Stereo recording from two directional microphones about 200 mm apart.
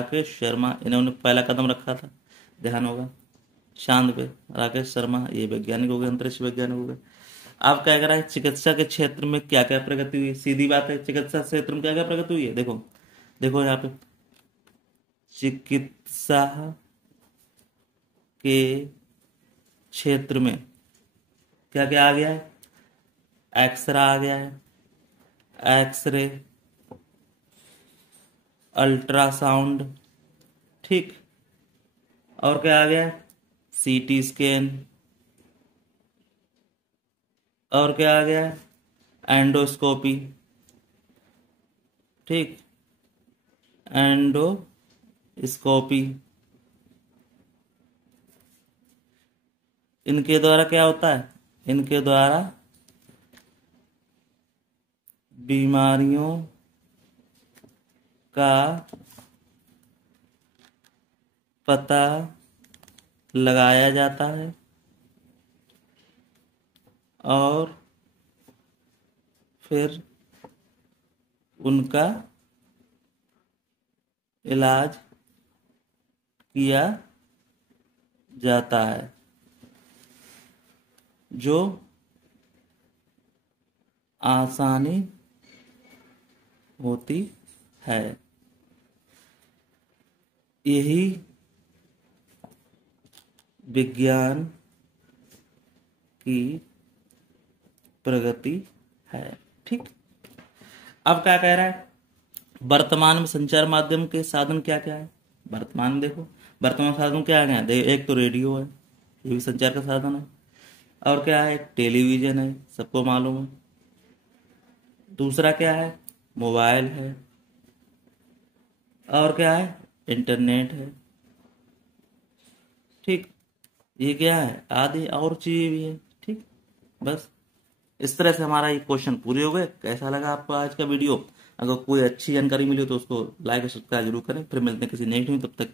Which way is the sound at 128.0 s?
10° right (ahead or behind).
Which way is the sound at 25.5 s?
30° right (ahead or behind).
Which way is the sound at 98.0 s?
30° right (ahead or behind).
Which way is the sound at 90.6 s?
30° right (ahead or behind).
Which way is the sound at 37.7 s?
35° right (ahead or behind).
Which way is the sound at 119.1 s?
40° right (ahead or behind).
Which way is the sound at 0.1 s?
30° right (ahead or behind).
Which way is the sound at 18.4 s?
35° right (ahead or behind).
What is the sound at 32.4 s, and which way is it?
Speech, 40° right (ahead or behind).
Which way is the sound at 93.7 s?
30° right (ahead or behind).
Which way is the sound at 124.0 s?
30° right (ahead or behind).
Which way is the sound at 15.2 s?
35° right (ahead or behind).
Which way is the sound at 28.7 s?
30° right (ahead or behind).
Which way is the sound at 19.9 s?
35° right (ahead or behind).